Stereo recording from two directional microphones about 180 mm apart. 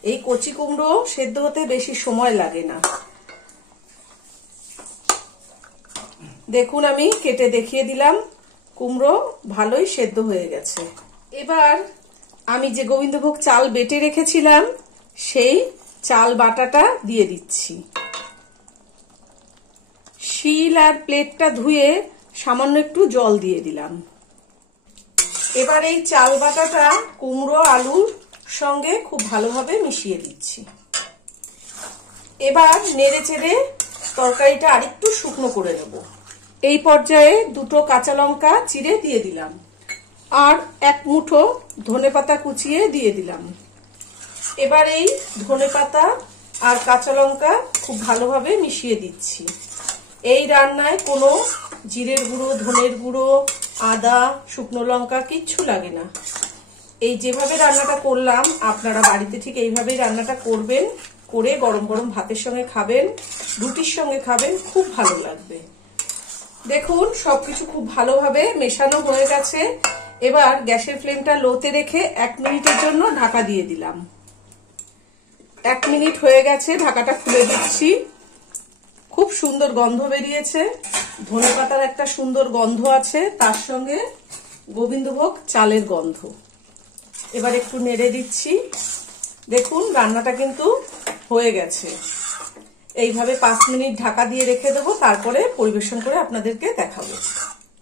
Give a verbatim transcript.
এই কচি কুমড়ো সেদ্ধ হতে বেশি সময় লাগে না। দেখুন আমি কেটে দেখিয়ে দিলাম, কুমড়ো ভালোই সেদ্ধ হয়ে গেছে। এবার আমি যে গোবিন্দভোগ চাল বেটে রেখেছিলাম সেই চাল বাটাটা দিয়ে দিচ্ছি। শিল আর প্লেটটা ধুয়ে সামান্য একটু জল দিয়ে দিলাম। এবার এই চাল বাটাটা কুমড়ো আলুর সঙ্গে খুব ভালোভাবে মিশিয়ে দিচ্ছি। এবার নেড়ে চেড়ে তরকারিটা আরেকটু শুকনো করে নেব। এই পর্যায়ে দুটো কাঁচা লঙ্কা চিড়ে দিয়ে দিলাম আর এক মুঠো ধনেপাতা কুচিয়ে দিয়ে দিলাম। এবার এই ধনেপাতা আর কাঁচা লঙ্কা খুব ভালোভাবে মিশিয়ে দিচ্ছি। এই রান্নায় কোনো জিরের গুঁড়ো, ধনের গুঁড়ো, আদা, শুকনো লঙ্কা কিচ্ছু লাগে না। এই যেভাবে রান্নাটা করলাম আপনারা বাড়িতে ঠিক এইভাবেই রান্নাটা করবেন, করে গরম গরম ভাতের সঙ্গে খাবেন, রুটির সঙ্গে খাবেন, খুব ভালো লাগবে। দেখুন সবকিছু খুব ভালোভাবে মেশানো হয়ে গেছে। এবার গ্যাসের ফ্লেমটা লোতে রেখে এক মিনিটের জন্য ঢাকা দিয়ে দিলাম। এক মিনিট হয়ে গেছে, ঢাকাটা খুলে দিচ্ছি। খুব সুন্দর গন্ধ বেরিয়েছে, ধনেপাতার একটা সুন্দর গন্ধ আছে, তার সঙ্গে গোবিন্দভোগ চালের গন্ধ। এবার একটু নেড়ে দিচ্ছি। দেখুন রান্নাটা কিন্তু হয়ে গেছে। এইভাবে পাঁচ মিনিট ঢাকা দিয়ে রেখে দেবো, তারপরে পরিবেশন করে আপনাদেরকে দেখাবো।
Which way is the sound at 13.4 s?
40° left (ahead or behind).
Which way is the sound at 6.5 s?
45° left (ahead or behind).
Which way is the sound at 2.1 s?
25° left (ahead or behind).